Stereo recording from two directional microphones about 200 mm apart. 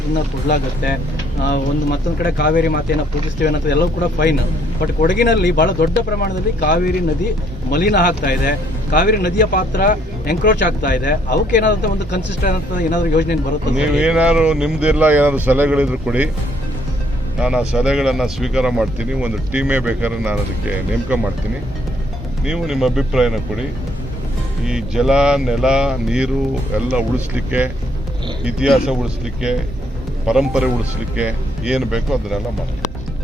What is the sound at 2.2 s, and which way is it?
Speech, 45° left (ahead or behind).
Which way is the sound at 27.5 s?
10° right (ahead or behind).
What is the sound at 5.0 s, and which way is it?
Speech, 55° left (ahead or behind).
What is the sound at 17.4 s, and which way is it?
Speech, 5° right (ahead or behind).